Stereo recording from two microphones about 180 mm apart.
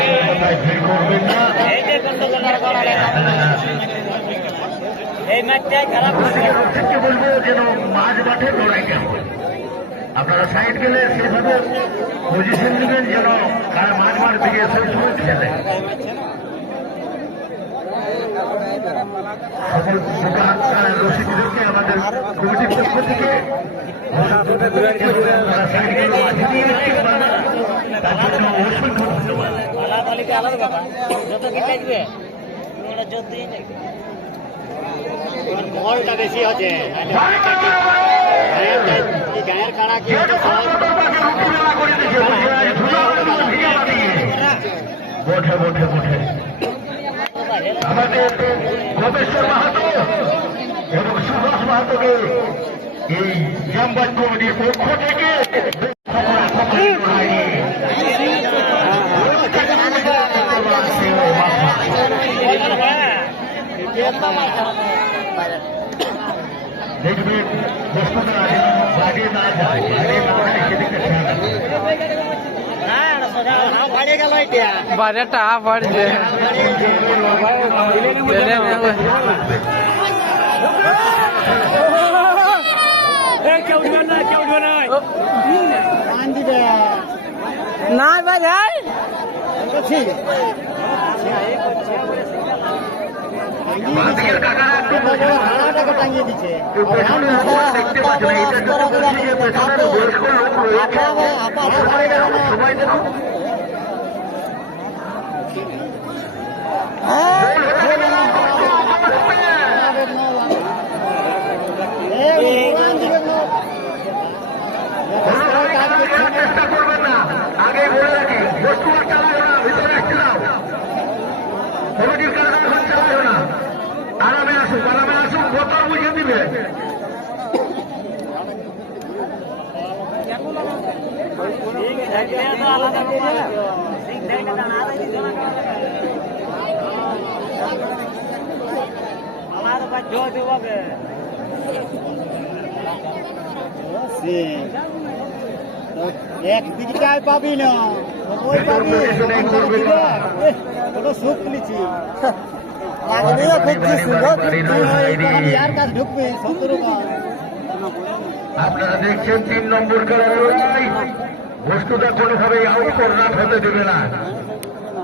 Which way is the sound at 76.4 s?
85° left.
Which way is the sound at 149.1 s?
80° right.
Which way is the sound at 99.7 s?
75° right (ahead or behind).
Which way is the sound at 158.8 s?
70° right (ahead or behind).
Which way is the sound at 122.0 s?
70° right (ahead or behind).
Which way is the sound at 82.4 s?
25° right (ahead or behind).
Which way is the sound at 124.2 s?
75° right (ahead or behind).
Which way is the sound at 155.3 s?
50° left (ahead or behind).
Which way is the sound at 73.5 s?
80° left.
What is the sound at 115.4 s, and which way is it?
Chatter, 75° right (ahead or behind).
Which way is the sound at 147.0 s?
50° left (ahead or behind).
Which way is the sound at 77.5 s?
35° right (ahead or behind).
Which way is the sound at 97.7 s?
70° right (ahead or behind).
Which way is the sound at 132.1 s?
65° left (ahead or behind).